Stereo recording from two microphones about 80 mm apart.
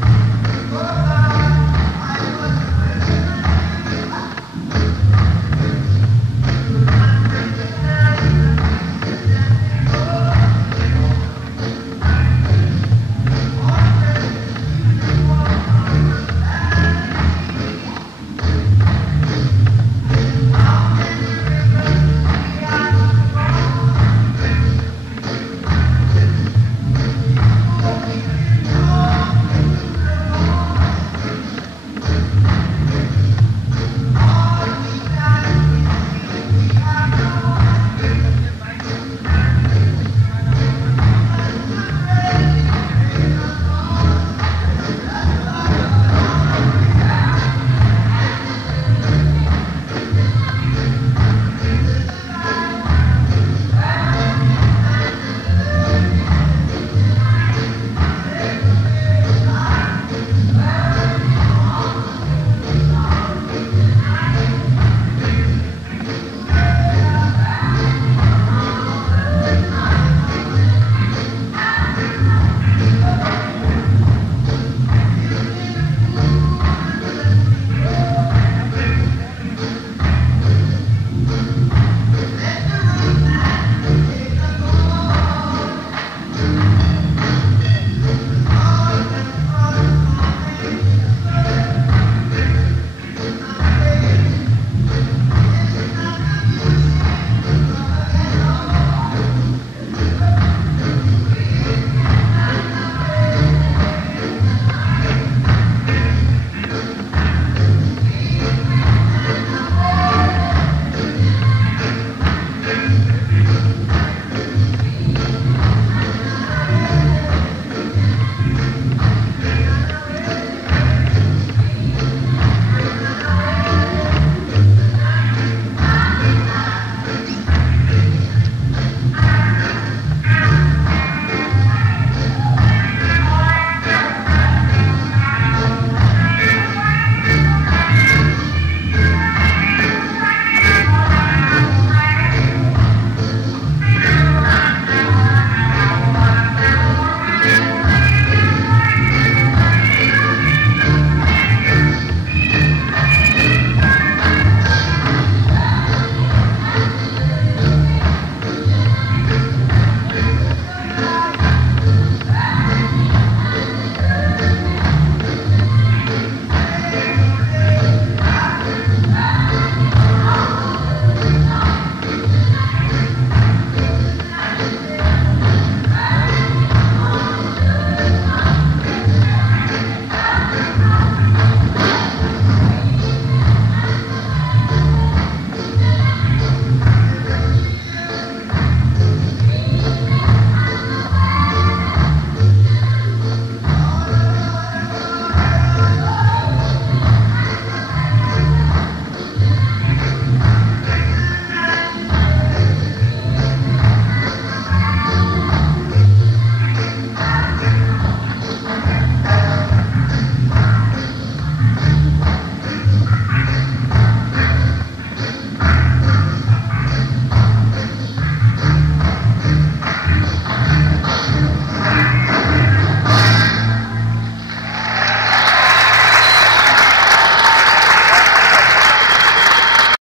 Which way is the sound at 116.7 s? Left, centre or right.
Right.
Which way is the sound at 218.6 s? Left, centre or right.
Right.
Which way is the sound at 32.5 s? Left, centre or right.
Right.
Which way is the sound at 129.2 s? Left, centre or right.
Right.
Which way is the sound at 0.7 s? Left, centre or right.
Right.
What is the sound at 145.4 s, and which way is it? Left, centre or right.
Music, right.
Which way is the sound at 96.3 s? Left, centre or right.
Right.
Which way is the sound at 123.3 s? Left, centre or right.
Right.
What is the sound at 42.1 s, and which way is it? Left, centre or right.
Music, right.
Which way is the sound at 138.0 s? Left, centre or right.
Right.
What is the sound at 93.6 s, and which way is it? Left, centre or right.
Music, right.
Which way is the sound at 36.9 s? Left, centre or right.
Right.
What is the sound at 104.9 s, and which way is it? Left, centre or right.
Music, right.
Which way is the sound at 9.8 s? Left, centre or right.
Right.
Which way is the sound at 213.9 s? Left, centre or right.
Right.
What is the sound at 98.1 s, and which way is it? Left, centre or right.
Music, right.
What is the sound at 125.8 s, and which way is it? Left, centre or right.
Music, right.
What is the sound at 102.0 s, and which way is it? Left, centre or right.
Music, right.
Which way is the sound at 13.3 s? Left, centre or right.
Right.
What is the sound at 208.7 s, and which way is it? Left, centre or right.
Music, right.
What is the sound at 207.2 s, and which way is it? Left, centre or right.
Music, right.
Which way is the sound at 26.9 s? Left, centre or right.
Right.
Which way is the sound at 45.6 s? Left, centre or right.
Right.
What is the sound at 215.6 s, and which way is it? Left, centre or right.
Music, right.